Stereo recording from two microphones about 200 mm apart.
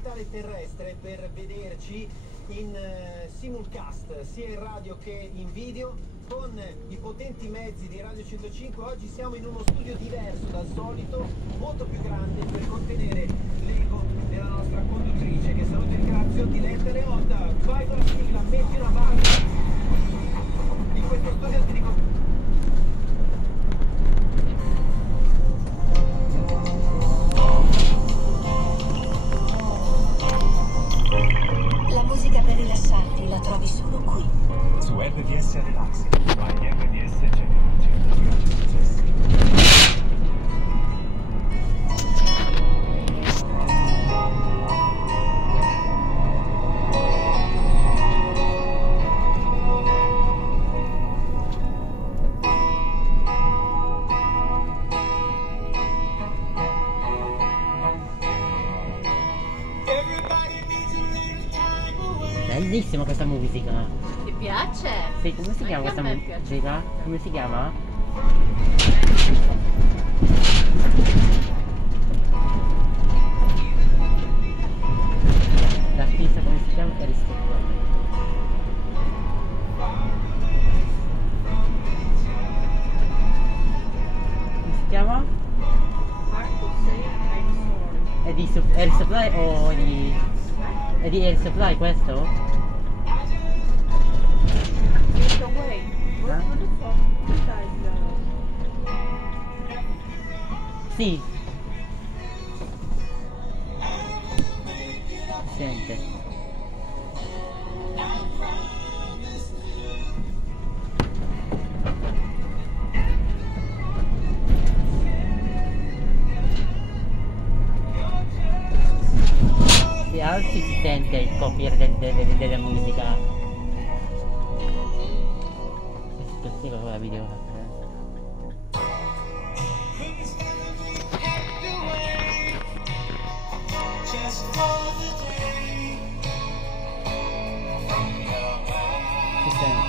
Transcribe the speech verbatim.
terrestre per vederci in uh, simulcast sia in radio che in video con i potenti mezzi di Radio centocinque. Oggi siamo in uno studio diverso dal solito, molto più grande per contenere l'ego della nostra conduttrice, che saluto e ringrazio, Diletta Leotta. Vai con la sigla, metti una base. In questo studio ti dico per rilassarti la trovi solo qui su R D S Relax. Vai R D S Bellissima questa musica. Ti piace? Sì, come si chiama questa musica? Come si chiama? L'artista come si chiama? Aristotele. Come si chiama? È di Air Supply o di... è di Air Supply questo? Sì. Sente. Se alzi si sente il copier del, del, della musica. Così con la video. Si sente.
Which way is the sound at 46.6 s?
20° right (ahead or behind).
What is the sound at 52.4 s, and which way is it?
Music, 25° right (ahead or behind).